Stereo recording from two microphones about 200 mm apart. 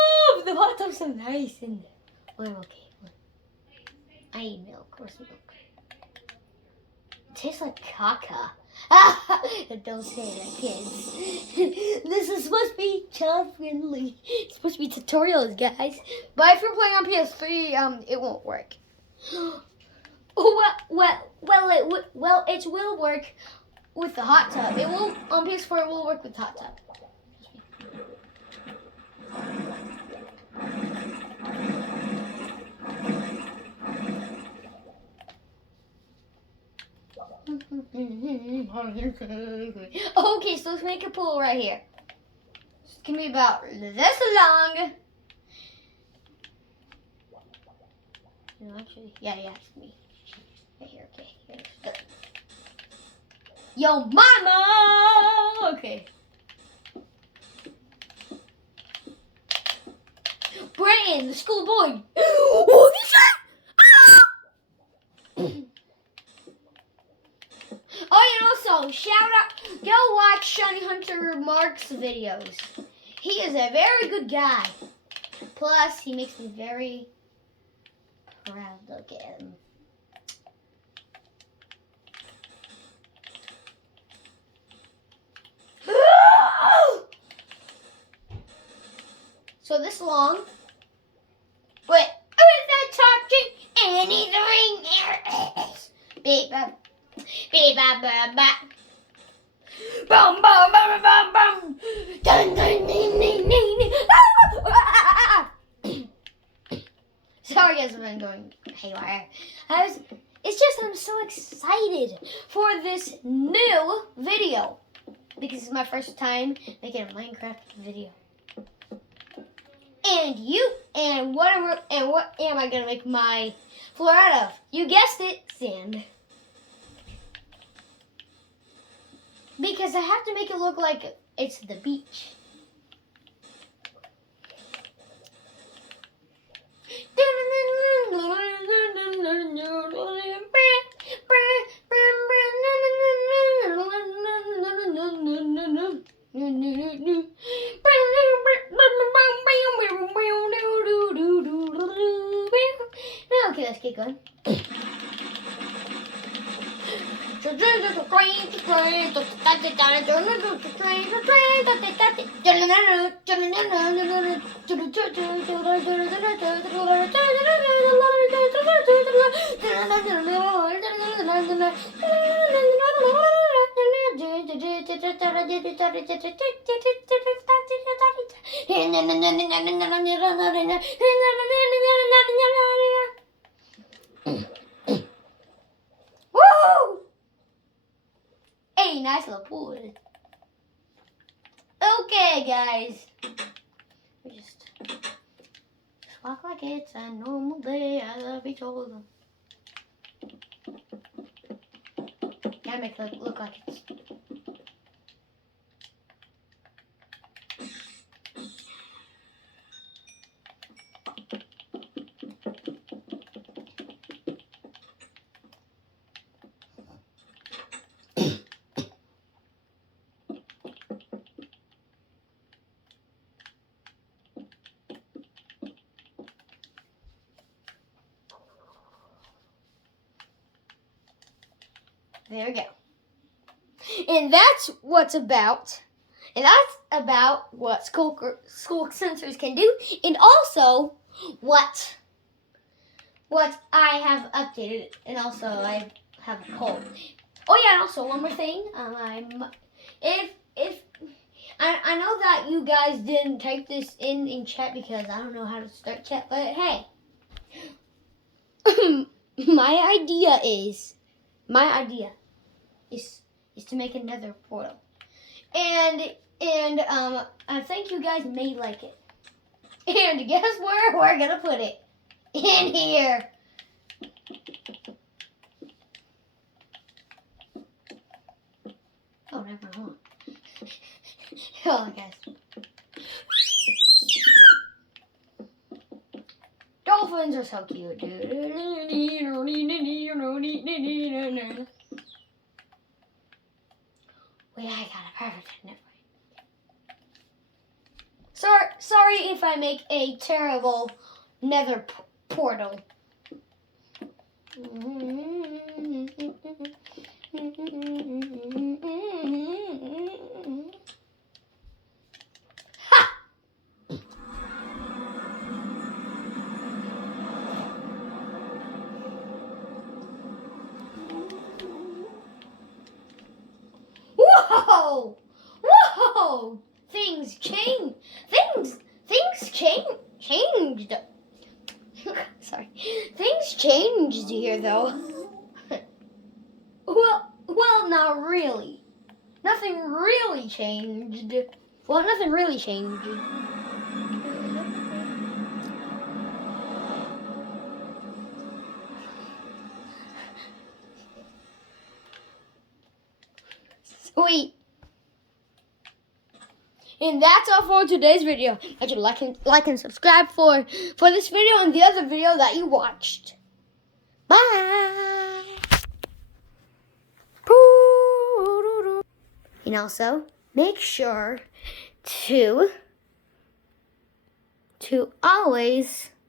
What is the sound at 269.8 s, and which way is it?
A woman's voice, 20° right (ahead or behind).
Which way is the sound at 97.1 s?
20° right (ahead or behind).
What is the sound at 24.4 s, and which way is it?
A woman's voice, 30° right (ahead or behind).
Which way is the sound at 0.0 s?
20° right (ahead or behind).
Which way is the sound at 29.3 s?
40° right (ahead or behind).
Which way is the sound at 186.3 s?
15° right (ahead or behind).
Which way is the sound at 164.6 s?
20° right (ahead or behind).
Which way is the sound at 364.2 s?
15° right (ahead or behind).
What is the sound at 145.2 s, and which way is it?
Humming, 20° right (ahead or behind).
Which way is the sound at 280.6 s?
15° right (ahead or behind).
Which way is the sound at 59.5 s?
10° right (ahead or behind).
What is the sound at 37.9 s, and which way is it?
Speech, 25° right (ahead or behind).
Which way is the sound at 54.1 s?
20° right (ahead or behind).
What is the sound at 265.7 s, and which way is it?
A woman's voice, 20° right (ahead or behind).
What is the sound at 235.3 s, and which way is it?
A child's voice, 15° right (ahead or behind).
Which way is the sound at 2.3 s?
30° right (ahead or behind).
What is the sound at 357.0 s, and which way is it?
A child's voice, 20° right (ahead or behind).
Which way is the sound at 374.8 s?
5° left (ahead or behind).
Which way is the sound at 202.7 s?
20° right (ahead or behind).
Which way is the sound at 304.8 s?
25° right (ahead or behind).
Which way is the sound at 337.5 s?
20° right (ahead or behind).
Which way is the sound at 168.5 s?
20° right (ahead or behind).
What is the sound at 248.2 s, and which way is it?
Speech, 30° right (ahead or behind).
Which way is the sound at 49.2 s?
20° right (ahead or behind).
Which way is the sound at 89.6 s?
20° right (ahead or behind).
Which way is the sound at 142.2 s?
20° right (ahead or behind).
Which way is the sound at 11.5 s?
20° right (ahead or behind).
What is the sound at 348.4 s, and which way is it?
Music, 35° right (ahead or behind).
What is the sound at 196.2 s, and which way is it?
Speech, 30° right (ahead or behind).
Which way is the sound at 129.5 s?
20° right (ahead or behind).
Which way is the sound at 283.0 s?
25° right (ahead or behind).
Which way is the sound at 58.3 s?
40° right (ahead or behind).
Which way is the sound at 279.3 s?
30° right (ahead or behind).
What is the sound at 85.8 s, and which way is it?
Gasp, 15° right (ahead or behind).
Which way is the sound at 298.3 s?
20° right (ahead or behind).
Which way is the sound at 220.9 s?
40° right (ahead or behind).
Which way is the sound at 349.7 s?
25° right (ahead or behind).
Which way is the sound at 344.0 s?
35° right (ahead or behind).